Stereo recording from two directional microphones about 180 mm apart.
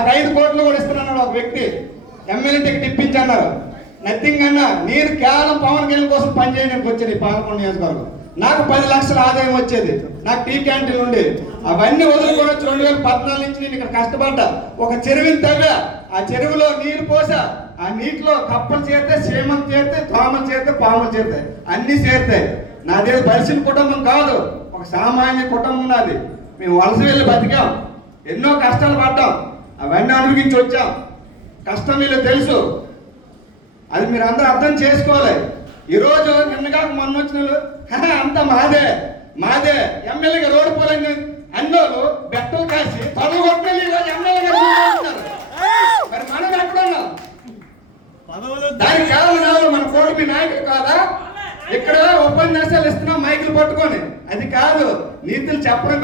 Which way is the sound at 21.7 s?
55° left (ahead or behind).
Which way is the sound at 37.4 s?
55° left (ahead or behind).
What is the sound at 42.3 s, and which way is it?
A man's voice, 55° left (ahead or behind).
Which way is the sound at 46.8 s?
55° left (ahead or behind).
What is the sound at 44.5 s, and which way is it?
Speech, 25° right (ahead or behind).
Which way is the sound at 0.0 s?
50° left (ahead or behind).